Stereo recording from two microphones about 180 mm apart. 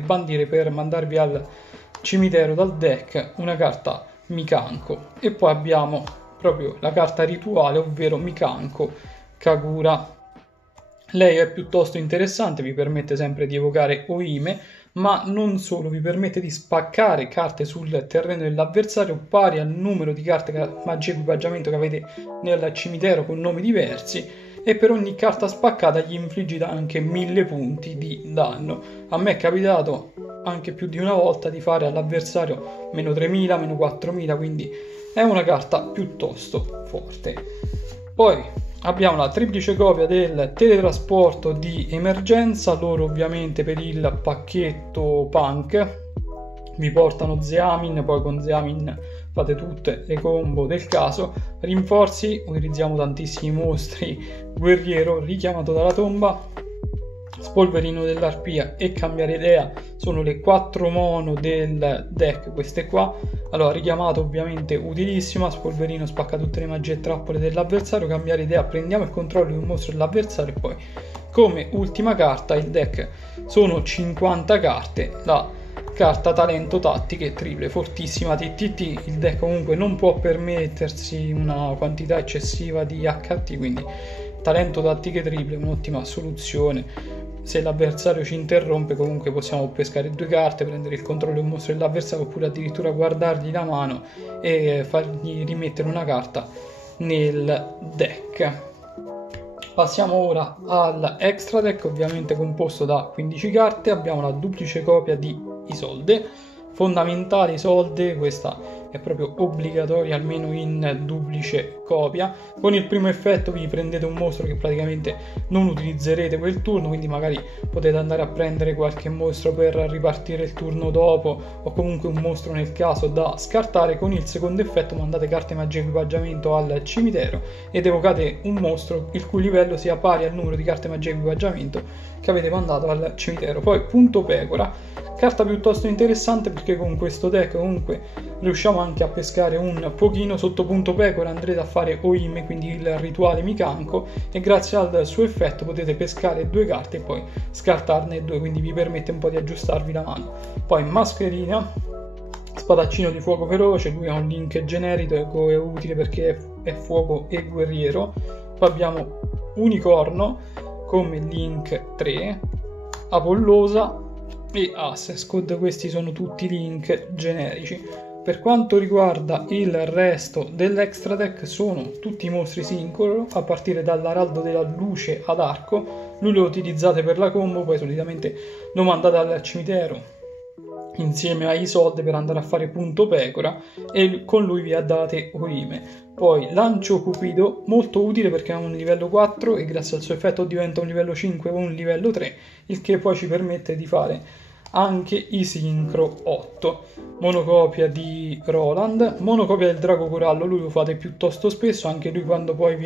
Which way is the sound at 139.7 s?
Centre (ahead or behind).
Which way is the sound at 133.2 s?
5° right (ahead or behind).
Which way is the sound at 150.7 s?
15° right (ahead or behind).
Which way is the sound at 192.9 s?
15° right (ahead or behind).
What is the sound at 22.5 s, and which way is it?
Speech, centre (ahead or behind).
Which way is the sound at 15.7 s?
15° left (ahead or behind).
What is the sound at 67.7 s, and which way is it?
Speech, centre (ahead or behind).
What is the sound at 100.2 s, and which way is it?
Speech, 35° right (ahead or behind).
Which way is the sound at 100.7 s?
20° right (ahead or behind).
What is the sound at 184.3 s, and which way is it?
Speech, 15° right (ahead or behind).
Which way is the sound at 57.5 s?
Centre (ahead or behind).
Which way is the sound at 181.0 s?
10° right (ahead or behind).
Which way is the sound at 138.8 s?
15° right (ahead or behind).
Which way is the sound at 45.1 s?
5° right (ahead or behind).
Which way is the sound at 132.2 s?
20° right (ahead or behind).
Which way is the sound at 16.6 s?
5° left (ahead or behind).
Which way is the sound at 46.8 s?
15° right (ahead or behind).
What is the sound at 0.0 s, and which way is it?
Speech, 5° left (ahead or behind).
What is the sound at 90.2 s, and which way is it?
Speech, centre (ahead or behind).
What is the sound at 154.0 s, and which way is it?
A man's voice, 5° right (ahead or behind).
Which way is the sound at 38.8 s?
Centre (ahead or behind).